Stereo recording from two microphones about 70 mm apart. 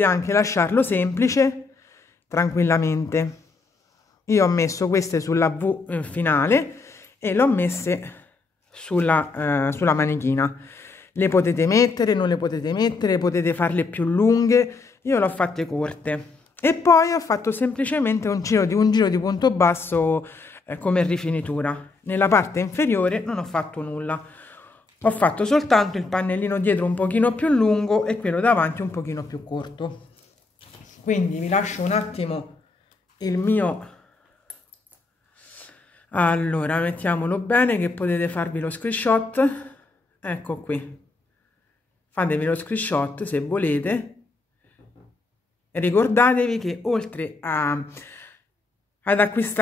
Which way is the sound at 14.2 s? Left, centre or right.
Left.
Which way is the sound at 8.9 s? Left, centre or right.
Left.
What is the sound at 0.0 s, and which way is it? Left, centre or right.
Speech, left.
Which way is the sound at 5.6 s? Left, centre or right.
Left.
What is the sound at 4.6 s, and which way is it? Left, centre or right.
Speech, left.